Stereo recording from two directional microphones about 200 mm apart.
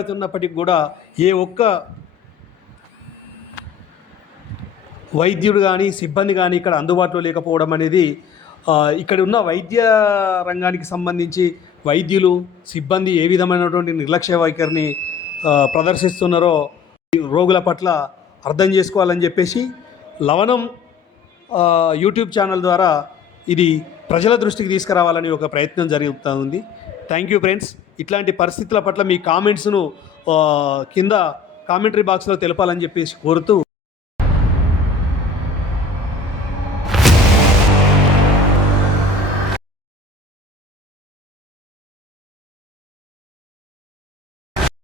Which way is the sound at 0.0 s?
25° left (ahead or behind).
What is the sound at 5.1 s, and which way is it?
A man's voice, 25° left (ahead or behind).